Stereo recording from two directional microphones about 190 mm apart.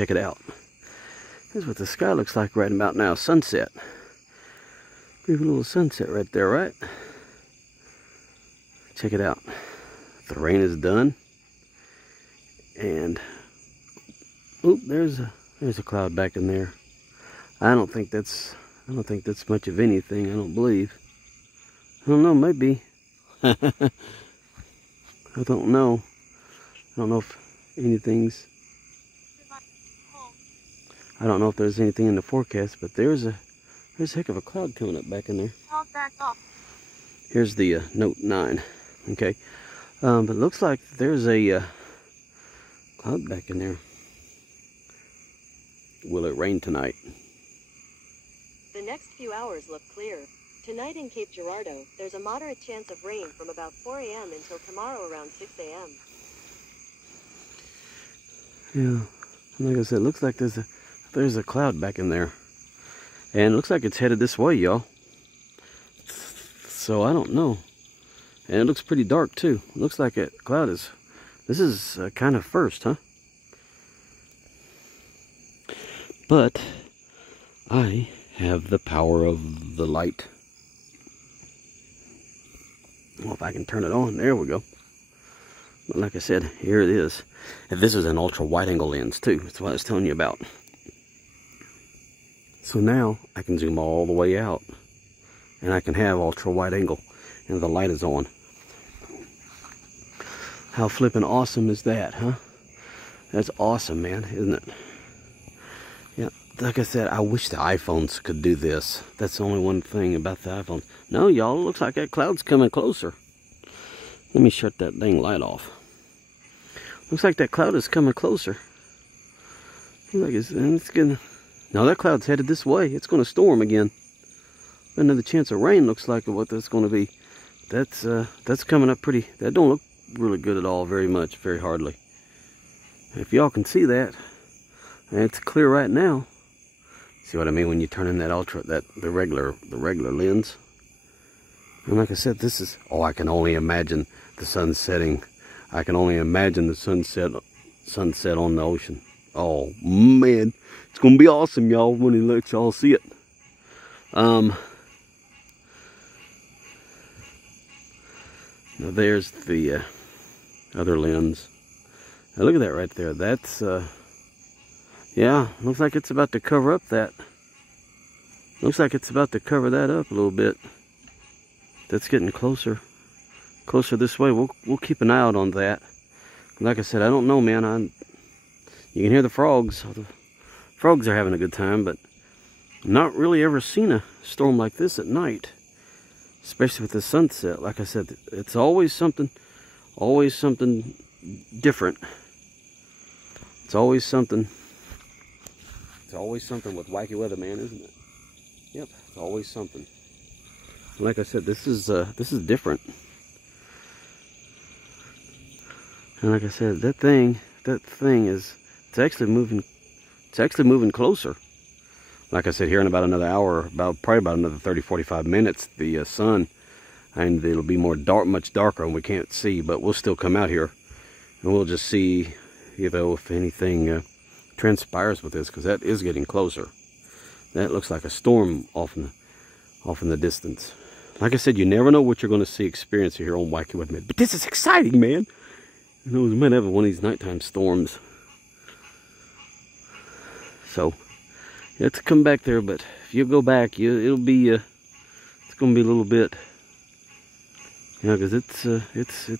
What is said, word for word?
Check it out. Here's what the sky looks like right about now. Sunset. Beautiful little sunset right there, right? Check it out. The rain is done. And oop, there's a there's a cloud back in there. I don't think that's I don't think that's much of anything, I don't believe. I don't know, maybe. I don't know. I don't know if anything's I don't know if there's anything in the forecast, but there's a there's a heck of a cloud coming up back in there. I'll back off. Here's the uh, Note nine. Okay, um, but it looks like there's a uh, cloud back in there. Will it rain tonight? The next few hours look clear. Tonight in Cape Girardeau, there's a moderate chance of rain from about four A M until tomorrow around six A M Yeah, like I said, it looks like there's a there's a cloud back in there, and it looks like it's headed this way, y'all. So I don't know, and it looks pretty dark too. It looks like a cloud is. This is uh, kind of first, huh? But I have the power of the light. Well, if I can turn it on, there we go. But like I said, here it is. And this is an ultra wide angle lens too. That's what I was telling you about. So now I can zoom all the way out, and I can have ultra wide angle, and the light is on. How flippin' awesome is that, huh? That's awesome, man, isn't it? Yeah, like I said, I wish the iPhones could do this. That's the only one thing about the iPhones. No, y'all, it looks like that cloud's coming closer. Let me shut that dang light off. Looks like that cloud is coming closer. Looks like it's, it's gonna. Now that cloud's headed this way. It's gonna storm again. Another chance of rain looks like what that's gonna be. That's uh, that's coming up pretty. That don't look really good at all. Very much, very hardly. If y'all can see that, and it's clear right now. See what I mean when you turn in that ultra, that the regular, the regular lens. And like I said, this is. Oh, I can only imagine the sun setting. I can only imagine the sunset, sunset on the ocean. Oh man, it's gonna be awesome, y'all, when he lets y'all see it. Um. Now there's the uh, other lens. Now look at that right there. That's uh, yeah, looks like it's about to cover up that. Looks like it's about to cover that up a little bit. That's getting closer. Closer this way. We'll we'll keep an eye out on that. Like I said, I don't know, man. I you can hear the frogs. The frogs are having a good time, but not really ever seen a storm like this at night, especially with the sunset. Like I said, it's always something, always something different. It's always something. It's always something with Wacky Weather, man, isn't it? Yep, it's always something. Like I said, this is uh, this is different. And like I said, that thing, that thing is, it's actually moving, it's actually moving closer. Like I said, here in about another hour, about probably about another thirty, forty-five minutes, the uh, sun, and it'll be more dark, much darker, and we can't see, but we'll still come out here, and we'll just see, you know, if anything uh, transpires with this, because that is getting closer. That looks like a storm off in the, off in the distance. Like I said, you never know what you're going to see, experience here on Wacky Weather. But this is exciting, man. You know, we might have one of these nighttime storms. So, you have to come back there, but if you go back, you it'll be uh, it's gonna be a little bit, you know, because it's uh, it's it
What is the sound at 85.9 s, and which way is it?
Speech, centre (ahead or behind).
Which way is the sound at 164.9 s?
5° left (ahead or behind).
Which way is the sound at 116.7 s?
10° left (ahead or behind).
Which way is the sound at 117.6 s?
5° right (ahead or behind).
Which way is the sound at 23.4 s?
40° left (ahead or behind).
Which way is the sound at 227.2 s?
Centre (ahead or behind).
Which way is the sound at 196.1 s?
5° left (ahead or behind).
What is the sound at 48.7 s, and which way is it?
Speech, 45° left (ahead or behind).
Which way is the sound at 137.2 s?
10° left (ahead or behind).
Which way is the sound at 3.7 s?
10° left (ahead or behind).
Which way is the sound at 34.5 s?
25° left (ahead or behind).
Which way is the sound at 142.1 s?
20° left (ahead or behind).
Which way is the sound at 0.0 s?
5° left (ahead or behind).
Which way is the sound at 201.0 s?
35° right (ahead or behind).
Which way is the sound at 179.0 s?
5° left (ahead or behind).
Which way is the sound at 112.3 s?
20° left (ahead or behind).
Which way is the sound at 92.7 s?
10° left (ahead or behind).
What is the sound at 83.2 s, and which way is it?
Speech, 5° left (ahead or behind).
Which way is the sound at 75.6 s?
35° left (ahead or behind).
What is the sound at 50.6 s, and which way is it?
Speech, 35° left (ahead or behind).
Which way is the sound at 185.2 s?
Centre (ahead or behind).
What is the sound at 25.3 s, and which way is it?
Speech, centre (ahead or behind).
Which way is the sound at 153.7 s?
5° left (ahead or behind).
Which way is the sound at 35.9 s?
10° left (ahead or behind).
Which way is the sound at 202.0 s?
10° left (ahead or behind).